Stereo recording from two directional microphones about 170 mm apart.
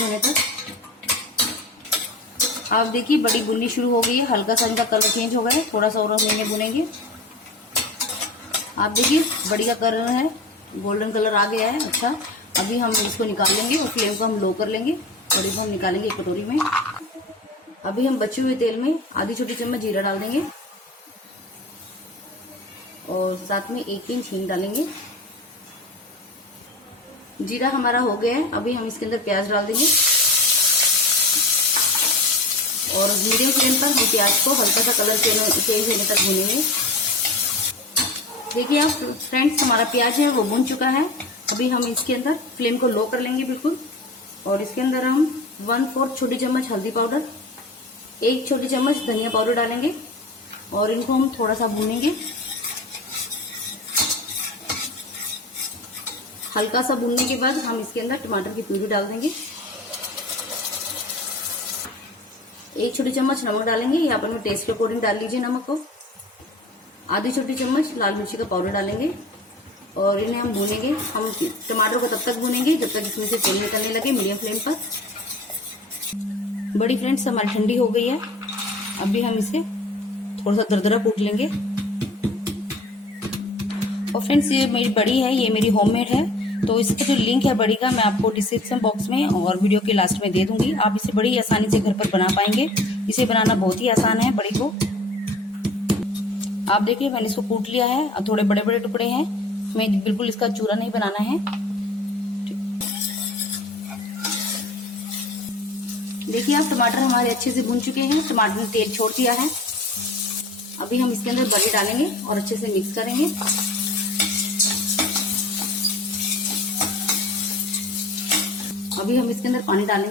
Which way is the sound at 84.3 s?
35° left (ahead or behind).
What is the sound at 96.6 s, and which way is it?
Speech, 35° left (ahead or behind).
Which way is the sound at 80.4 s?
40° left (ahead or behind).